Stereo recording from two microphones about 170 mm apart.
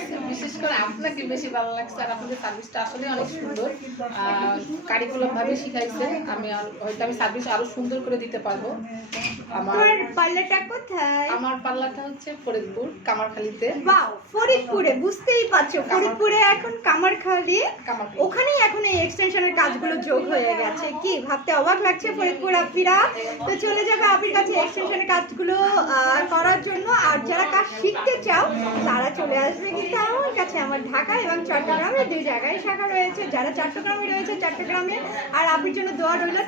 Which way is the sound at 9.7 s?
20° left (ahead or behind).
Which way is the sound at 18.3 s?
15° left (ahead or behind).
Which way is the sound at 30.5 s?
20° left (ahead or behind).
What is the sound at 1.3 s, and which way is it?
A woman's voice, 20° left (ahead or behind).